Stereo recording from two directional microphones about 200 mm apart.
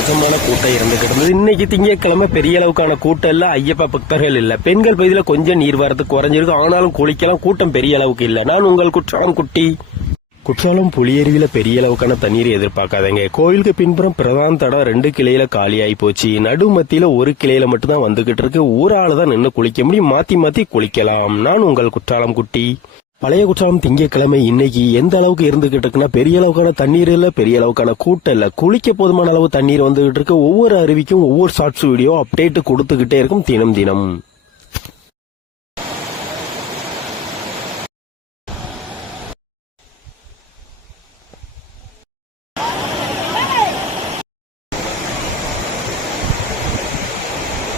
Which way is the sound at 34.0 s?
30° left (ahead or behind).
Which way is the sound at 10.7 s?
45° left (ahead or behind).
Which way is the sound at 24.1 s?
40° left (ahead or behind).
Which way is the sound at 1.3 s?
40° left (ahead or behind).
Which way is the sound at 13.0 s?
50° left (ahead or behind).